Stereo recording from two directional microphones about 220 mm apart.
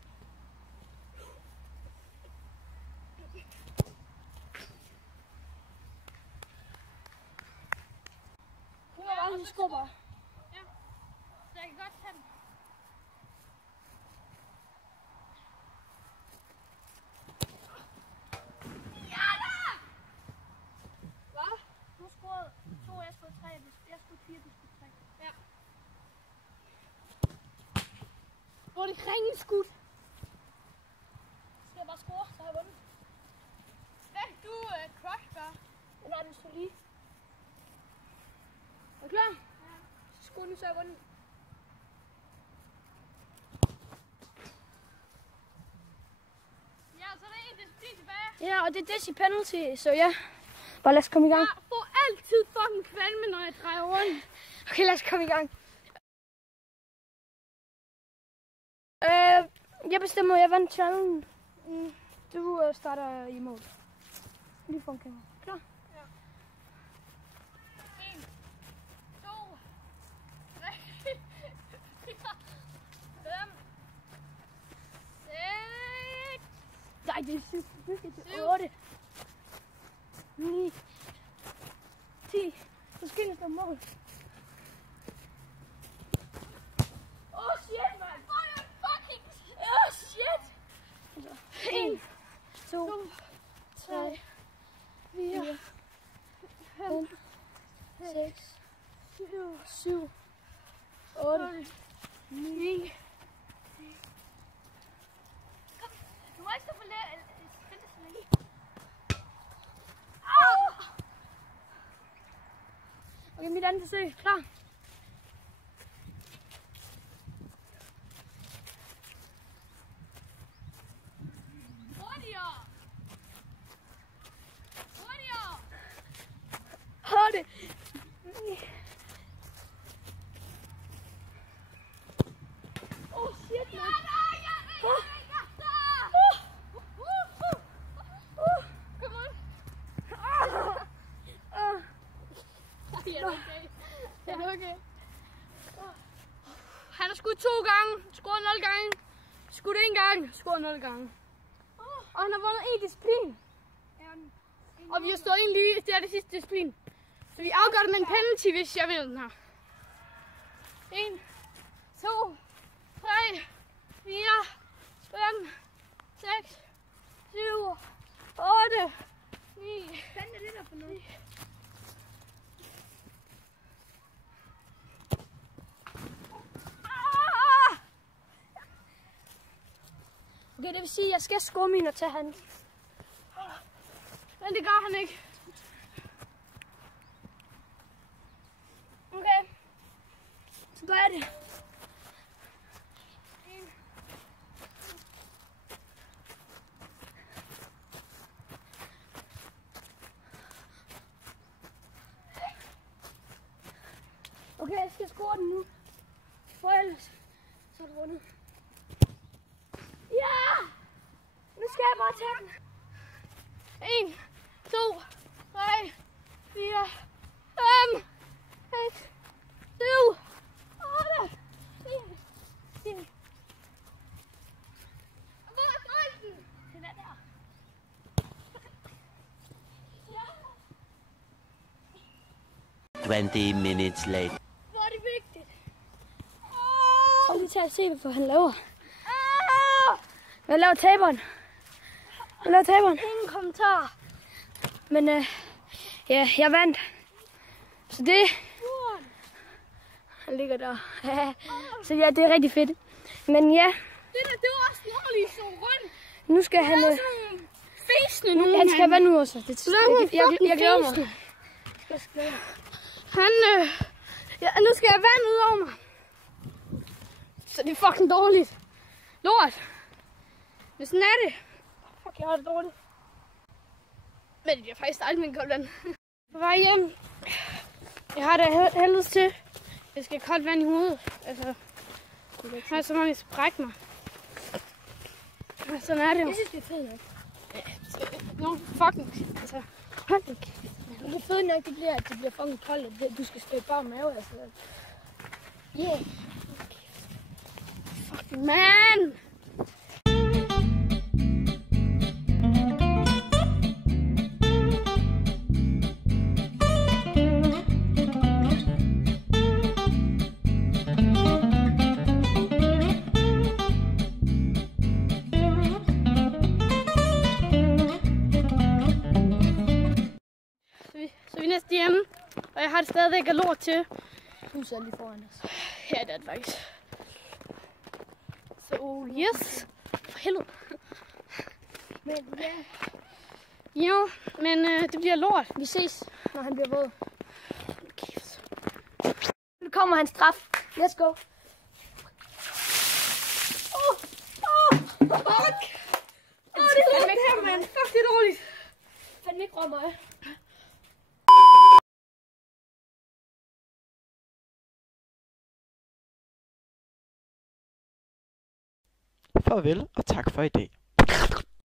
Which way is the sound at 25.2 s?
35° right (ahead or behind).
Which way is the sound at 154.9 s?
15° right (ahead or behind).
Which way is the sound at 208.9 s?
30° right (ahead or behind).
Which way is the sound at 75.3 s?
Centre (ahead or behind).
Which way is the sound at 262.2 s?
10° left (ahead or behind).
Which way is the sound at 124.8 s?
5° left (ahead or behind).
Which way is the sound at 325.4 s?
Centre (ahead or behind).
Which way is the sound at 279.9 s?
5° right (ahead or behind).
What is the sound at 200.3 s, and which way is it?
Walk, centre (ahead or behind).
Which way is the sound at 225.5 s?
45° right (ahead or behind).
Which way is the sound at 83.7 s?
40° right (ahead or behind).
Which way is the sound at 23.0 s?
5° left (ahead or behind).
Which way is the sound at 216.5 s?
10° left (ahead or behind).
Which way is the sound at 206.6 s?
45° right (ahead or behind).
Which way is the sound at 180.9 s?
20° left (ahead or behind).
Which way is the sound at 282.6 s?
5° right (ahead or behind).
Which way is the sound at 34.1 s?
Centre (ahead or behind).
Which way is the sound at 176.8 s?
Centre (ahead or behind).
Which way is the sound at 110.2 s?
10° right (ahead or behind).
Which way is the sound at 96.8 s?
Centre (ahead or behind).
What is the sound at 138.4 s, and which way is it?
Clip-clop, 10° right (ahead or behind).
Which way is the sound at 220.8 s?
15° left (ahead or behind).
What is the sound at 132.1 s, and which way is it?
Walk, 25° right (ahead or behind).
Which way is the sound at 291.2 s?
30° left (ahead or behind).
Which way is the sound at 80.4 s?
5° left (ahead or behind).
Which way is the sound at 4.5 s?
Centre (ahead or behind).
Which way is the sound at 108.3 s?
20° right (ahead or behind).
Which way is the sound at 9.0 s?
25° right (ahead or behind).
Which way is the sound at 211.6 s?
10° right (ahead or behind).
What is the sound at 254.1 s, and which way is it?
Speech, 45° right (ahead or behind).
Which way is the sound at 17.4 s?
25° right (ahead or behind).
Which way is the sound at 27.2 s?
25° right (ahead or behind).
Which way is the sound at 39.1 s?
45° right (ahead or behind).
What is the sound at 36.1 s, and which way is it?
A woman's voice, 25° right (ahead or behind).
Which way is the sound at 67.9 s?
5° left (ahead or behind).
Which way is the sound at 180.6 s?
20° left (ahead or behind).